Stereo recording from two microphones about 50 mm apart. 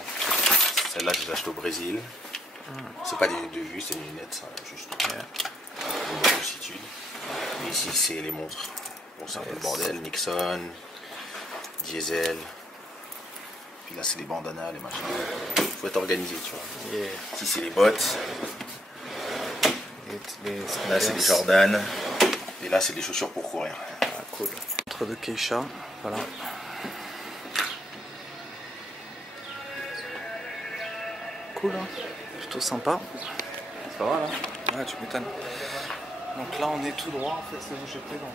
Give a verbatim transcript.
Celle-là, je les ai achetées au Brésil. Mm. C'est pas des lunettes de vue, c'est des lunettes, ça, juste yeah. de lassitude. Et ici, c'est les montres. Bon, c'est un yes. peu le bordel. Nixon, Diesel. Puis là, c'est les bandanas, les machins. Faut être organisé, tu vois. Yeah. Ici, c'est les bottes. Les, les là, c'est les Jordan. Et là, c'est des chaussures pour courir. Ah, cool. Montre de Keisha, voilà. Cool, hein, plutôt sympa. C'est pas mal, hein. Ouais, tu m'étonnes. Donc là, on est tout droit, en fait, c'est où j'étais dans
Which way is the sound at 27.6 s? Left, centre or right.
Centre.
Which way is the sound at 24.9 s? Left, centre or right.
Centre.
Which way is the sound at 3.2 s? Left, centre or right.
Centre.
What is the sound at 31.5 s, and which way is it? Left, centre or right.
Speech, centre.